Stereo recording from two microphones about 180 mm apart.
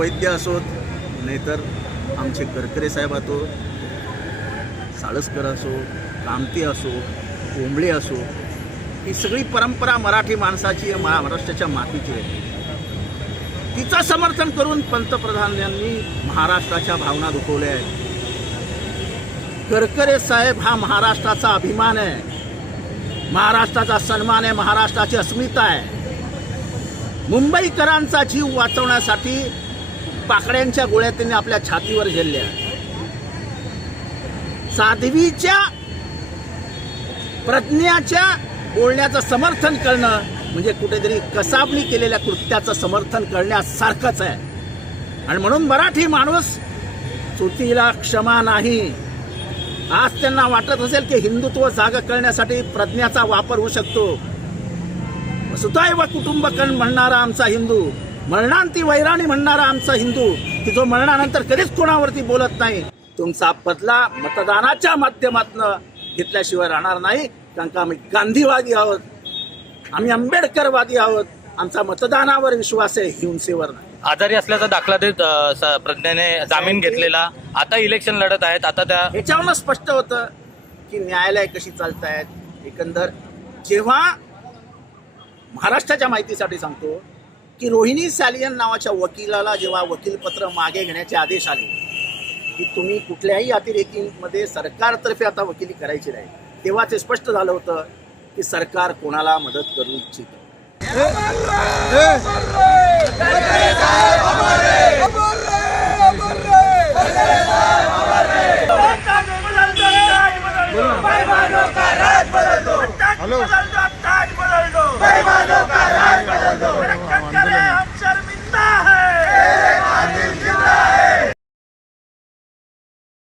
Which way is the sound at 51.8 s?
10° right (ahead or behind).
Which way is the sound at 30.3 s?
5° right (ahead or behind).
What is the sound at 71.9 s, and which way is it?
Speech, centre (ahead or behind).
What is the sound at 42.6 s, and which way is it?
Speech, 25° right (ahead or behind).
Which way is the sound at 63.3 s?
Centre (ahead or behind).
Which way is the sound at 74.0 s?
10° right (ahead or behind).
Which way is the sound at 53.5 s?
5° right (ahead or behind).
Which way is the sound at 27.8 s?
5° right (ahead or behind).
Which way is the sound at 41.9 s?
10° right (ahead or behind).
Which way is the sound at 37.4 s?
5° right (ahead or behind).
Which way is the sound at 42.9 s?
Centre (ahead or behind).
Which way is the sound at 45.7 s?
5° right (ahead or behind).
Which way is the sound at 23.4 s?
5° right (ahead or behind).